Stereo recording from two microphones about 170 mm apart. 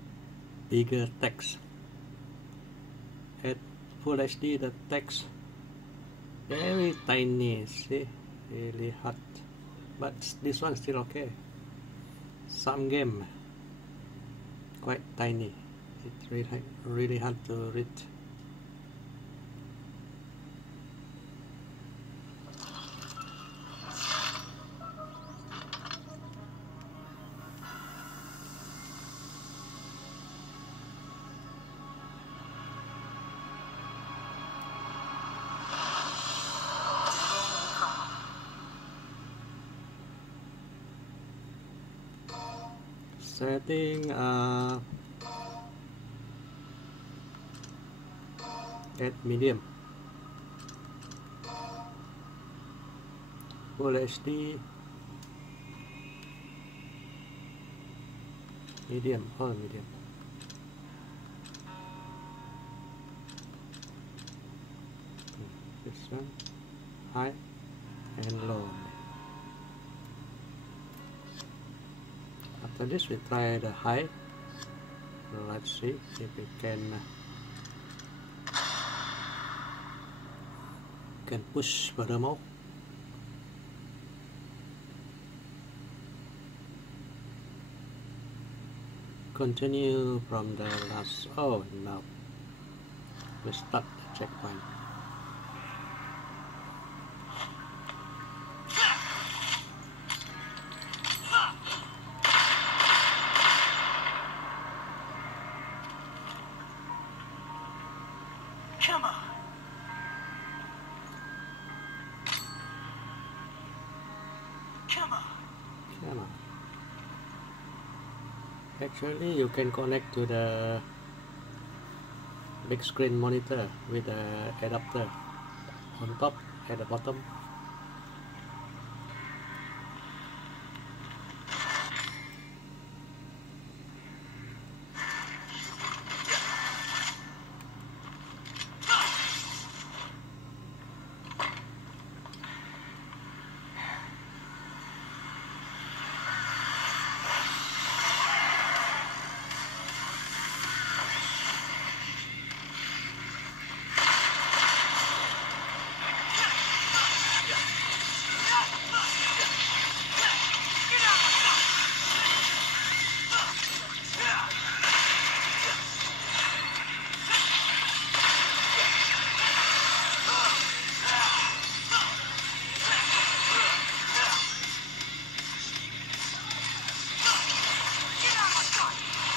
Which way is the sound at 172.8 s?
35° left (ahead or behind).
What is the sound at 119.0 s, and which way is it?
Speech, 35° left (ahead or behind).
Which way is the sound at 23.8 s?
5° right (ahead or behind).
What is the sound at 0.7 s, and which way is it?
Speech, 35° left (ahead or behind).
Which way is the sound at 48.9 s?
40° left (ahead or behind).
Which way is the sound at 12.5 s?
40° left (ahead or behind).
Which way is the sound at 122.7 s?
30° left (ahead or behind).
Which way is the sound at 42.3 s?
5° right (ahead or behind).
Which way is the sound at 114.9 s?
40° left (ahead or behind).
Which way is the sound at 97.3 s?
35° left (ahead or behind).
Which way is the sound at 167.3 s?
40° left (ahead or behind).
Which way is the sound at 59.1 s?
40° left (ahead or behind).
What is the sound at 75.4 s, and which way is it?
Speech, 35° left (ahead or behind).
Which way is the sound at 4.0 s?
40° left (ahead or behind).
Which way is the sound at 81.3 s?
35° left (ahead or behind).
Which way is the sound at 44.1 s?
40° left (ahead or behind).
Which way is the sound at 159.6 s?
40° left (ahead or behind).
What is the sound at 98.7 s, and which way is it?
Sneeze, 30° left (ahead or behind).